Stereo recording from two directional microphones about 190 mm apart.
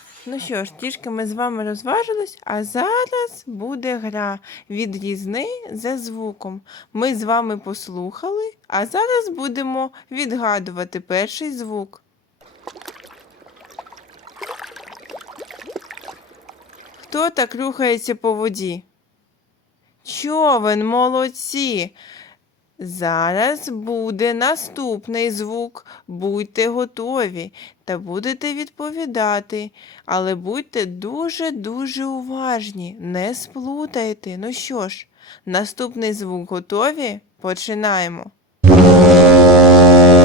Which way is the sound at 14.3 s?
Centre (ahead or behind).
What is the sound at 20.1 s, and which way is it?
A woman's voice, 15° left (ahead or behind).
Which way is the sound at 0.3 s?
15° left (ahead or behind).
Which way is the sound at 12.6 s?
Centre (ahead or behind).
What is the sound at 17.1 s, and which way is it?
Speech, 20° left (ahead or behind).